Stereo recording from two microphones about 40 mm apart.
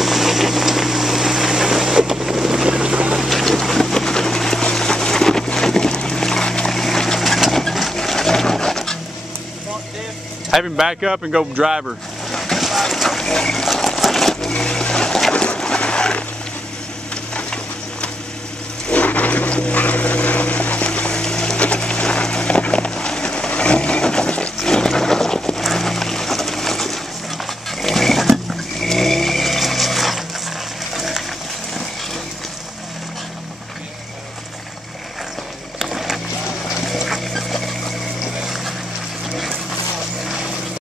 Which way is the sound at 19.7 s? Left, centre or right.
Left.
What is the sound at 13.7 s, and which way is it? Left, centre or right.
Crumpling, centre.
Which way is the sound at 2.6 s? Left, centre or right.
Right.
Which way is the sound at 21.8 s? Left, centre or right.
Left.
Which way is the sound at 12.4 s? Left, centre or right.
Centre.